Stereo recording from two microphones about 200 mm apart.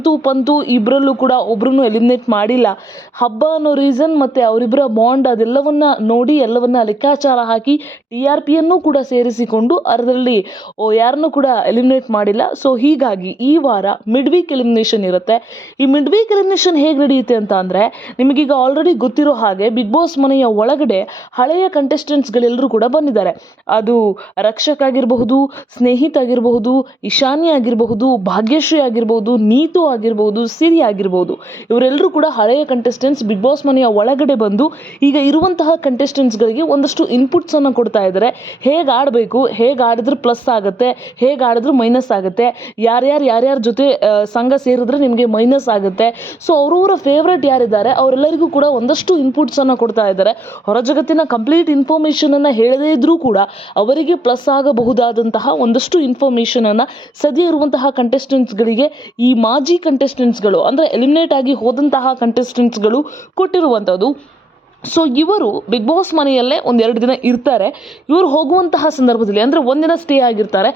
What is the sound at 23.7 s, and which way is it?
A woman's voice, 10° left (ahead or behind).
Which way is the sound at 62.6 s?
25° left (ahead or behind).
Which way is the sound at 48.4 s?
35° left (ahead or behind).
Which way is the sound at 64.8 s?
10° left (ahead or behind).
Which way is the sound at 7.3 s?
5° left (ahead or behind).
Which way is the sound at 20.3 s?
10° left (ahead or behind).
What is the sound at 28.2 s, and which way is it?
A woman's voice, centre (ahead or behind).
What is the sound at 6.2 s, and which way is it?
Speech, 15° left (ahead or behind).